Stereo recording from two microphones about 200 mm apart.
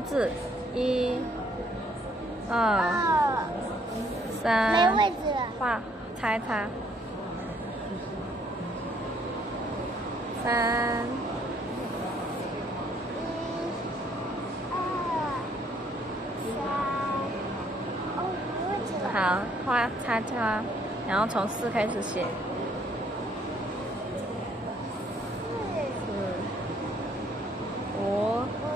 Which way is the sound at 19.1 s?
5° right (ahead or behind).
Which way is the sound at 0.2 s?
5° right (ahead or behind).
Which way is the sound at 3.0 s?
15° right (ahead or behind).